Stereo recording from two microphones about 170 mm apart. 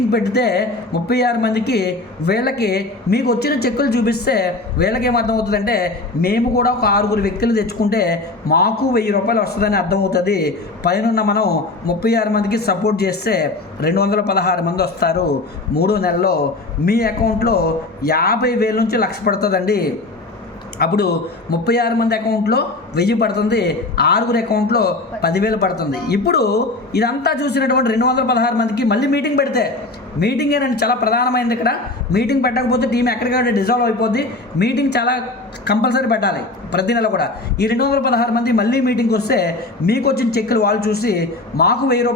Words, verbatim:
పెడితే ముప్పై ఆరు మందికి వీళ్ళకి మీకు వచ్చిన చెక్కులు చూపిస్తే వీళ్ళకి ఏమర్థమవుతుందంటే మేము కూడా ఒక ఆరుగురు వ్యక్తులు తెచ్చుకుంటే మాకు వెయ్యి రూపాయలు వస్తుందని అర్థమవుతుంది. పైన మనం ముప్పై ఆరు మందికి సపోర్ట్ చేస్తే రెండు వందల పదహారు మంది వస్తారు. మూడో నెలలో మీ అకౌంట్లో యాభై వేల నుంచి లక్ష పడుతుందండి. అప్పుడు ముప్పై ఆరు మంది అకౌంట్లో వెయ్యి పడుతుంది, ఆరుగురు అకౌంట్లో పదివేలు పడుతుంది. ఇప్పుడు ఇదంతా చూసినటువంటి రెండు వందల పదహారు మందికి మళ్ళీ మీటింగ్ పెడితే, మీటింగ్ ఏంటంటే చాలా ప్రధానమైనది. ఇక్కడ మీటింగ్ పెట్టకపోతే టీం ఎక్కడికక్కడ డిజాల్వ్ అయిపోద్ది. మీటింగ్ చాలా కంపల్సరీ పెట్టాలి ప్రతి నెల కూడా. ఈ రెండు వందల పదహారు మంది మళ్ళీ మీటింగ్కి వస్తే మీకు వచ్చిన చెక్కులు వాళ్ళు చూసి మాకు వెయ్యి రూపాయలు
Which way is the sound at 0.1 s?
75° left (ahead or behind).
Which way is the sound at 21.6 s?
70° left (ahead or behind).